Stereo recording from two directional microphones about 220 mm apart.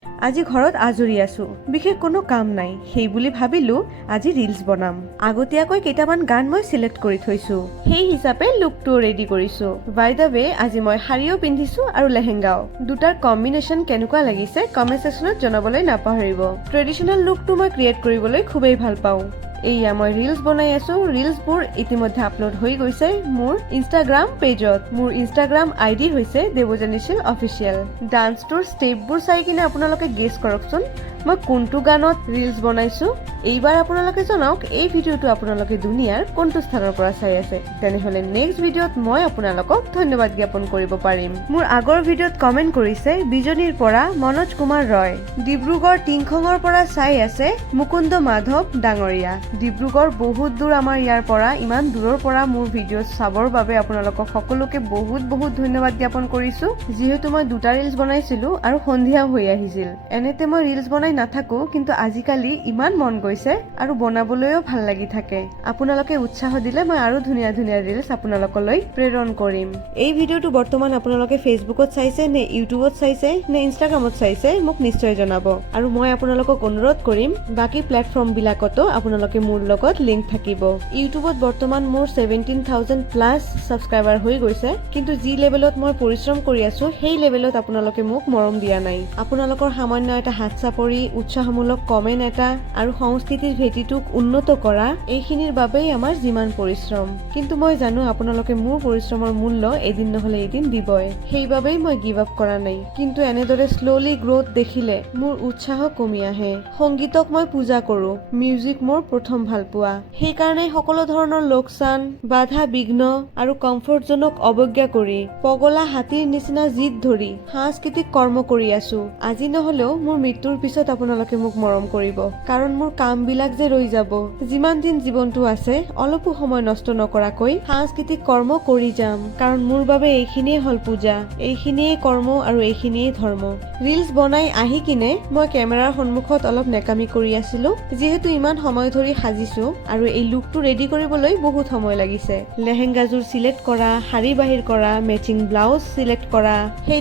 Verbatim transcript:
আজি ঘৰত আজৰি আছো, বিশেষ কোনো কাম নাই, সেই বুলি ভাবিলো আজি ৰিলছ বনাম। আগতীয়াকৈ কেইটামান গান মই সিলেক্ট কৰি থৈছো, সেই হিচাপে লুকটো ৰেডি কৰিছো। বাই দ্য ৱে, আজি মই শাৰীও পিন্ধিছো আৰু লেহেংগাও। দুটাৰ কম্বিনেশ্যন কেনেকুৱা লাগিছে কমেণ্ট সেকশ্যনত জনাবলৈ নাপাহৰিব। ট্ৰেডিশ্যনেল লুকটো মই ক্ৰিয়েট কৰিবলৈ খুবেই ভাল পাওঁ। এইয়া মই ৰিলছ বনাই আছো। ৰিলছবোৰ ইতিমধ্যে আপলোড হৈ গৈছে মোৰ ইনষ্টাগ্ৰাম পেজত। মোৰ ইনষ্টাগ্ৰাম আইডি হৈছে দেৱযানীশীল অফিচিয়েল। ডান্সটোৰ ষ্টেপবোৰ চাই কিনে আপোনালোকে গেছ কৰকচোন মই কোনটো গানত ৰিলছ বনাইছো। এইবাৰ আপোনালোকে জনাওক এই ভিডিঅ'টো আপোনালোকে দুনিয়াৰ কোনটো স্থানৰ পৰা চাই আছে। তেনেহলে নেক্সট ভিডিঅ'ত মই আপোনালোকক ধন্যবাদ জ্ঞাপন কৰিব পাৰিম। মোৰ আগৰ ভিডিঅ'ত কমেণ্ট কৰিছে বিজনীৰ পৰা মনোজ কুমাৰ ৰয়। ডিব্ৰুগড় টিংখঙৰ পৰা চাই আছে মুকুন্দ মাধৱ ডাঙৰীয়া। ডিব্ৰুগড় বহুত দূৰ আমাৰ ইয়াৰ পৰা। ইমান দূৰৰ পৰা মোৰ ভিডিঅ' চাবৰ বাবে আপোনালোকক সকলোকে বহুত বহুত ধন্যবাদ জ্ঞাপন কৰিছো। যিহেতু মই দুটা ৰিলছ বনাইছিলো আৰু সন্ধিয়াও হৈ আহিছিল। এনেতে মই ৰিলছ বনাই নাথাকো, কিন্তু আজিকালি ইমান মন গৈছে আৰু বনাবলৈও ভাল লাগি থাকে। আপোনালোকে উৎসাহ দিলে মই আৰু ধুনীয়া ধুনীয়া ৰিলছ আপোনালোকলৈ প্ৰেৰণ কৰিম। এই ভিডিঅ'টো বৰ্তমান আপোনালোকে ফেচবুকত চাইছে নে ইউটিউবত চাইছে নে ইনষ্টাগ্ৰামত চাইছে মোক নিশ্চয় জনাব, আৰু মই আপোনালোকক অনুৰোধ কৰিম বাকী প্লেটফৰ্ম বিলাকতো আপোনালোকে মোৰ লগত লিংক থাকিব। ইউটিউবত বৰ্তমান মোৰ ছেভেন্টিন থাউজেণ্ড প্লাছ ছাবস্ক্ৰাইবাৰ হৈ গৈছে, কিন্তু যি লেভেলত মই পৰিশ্ৰম কৰি আছো সেই লেভেলত আপোনালোকে মোক মৰম দিয়া নাই। আপোনালোকৰ সামান্য এটা হাত চাপৰি, উৎসাহমূলক কমেণ্ট এটা আৰু সংস্কৃতিৰ ভেটিটোক উন্নত কৰা, এইখিনিৰ বাবেই আমাৰ যিমান পৰিশ্ৰম। কিন্তু মই জানো আপোনালোকে মোৰ পৰিশ্ৰমৰ মূল্য এদিন নহলে এদিন দিবই, সেইবাবেই মই গিভ আপ কৰা নাই। কিন্তু এনেদৰে শ্ল'লি গ্ৰোথ দেখিলে মোৰ উৎসাহ কমি আহে। সংগীতক মই পূজা কৰো, মিউজিক মোৰ প্ৰথম ভাল পোৱা। সেইকাৰণে সকলো ধৰণৰ লোকচান, বাধা বিঘ্ন আৰু কমফৰ্ট জোনক অৱজ্ঞা কৰি পগলা হাতীৰ নিচিনা জিদ ধৰি সাংস্কৃতিক কৰ্ম কৰি আছো। আজি নহলেও মোৰ মৃত্যুৰ পিছত আপোনালোকে মোক মৰম কৰিব, কাৰণ মোৰ কাম বিলাক যে ৰৈ যাব। যিমান দিন জীৱনটো আছে অলপো সময় নষ্ট নকৰাকৈ সাংস্কৃতিক কৰ্ম কৰি যাম, কাৰণ মোৰ বাবে এইখিনিয়ে হল পূজা, এইখিনিয়ে কৰ্ম আৰু এইখিনিয়ে ধৰ্ম। ৰিলছ বনাই আহি কিনে মই কেমেৰাৰ সন্মুখত অলপ নেকামি কৰি আছিলো, যিহেতু ইমান সময় ধৰি সাজিছো আৰু এই লুকটো ৰেডি কৰিবলৈ বহুত সময় লাগিছে। লেহেংগাযোৰ চিলেক্ট কৰা, শাৰী বাহিৰ কৰা, মেচিং ব্লাউজ চিলেক্ট কৰা, সেই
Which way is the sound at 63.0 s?
15° right (ahead or behind).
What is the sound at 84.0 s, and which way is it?
Speech, 20° right (ahead or behind).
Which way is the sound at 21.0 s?
15° right (ahead or behind).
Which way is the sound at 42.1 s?
10° right (ahead or behind).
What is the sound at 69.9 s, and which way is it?
A woman's voice, 30° right (ahead or behind).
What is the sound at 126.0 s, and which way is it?
Speech, 20° right (ahead or behind).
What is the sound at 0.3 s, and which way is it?
A woman's voice, 20° right (ahead or behind).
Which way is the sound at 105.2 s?
20° right (ahead or behind).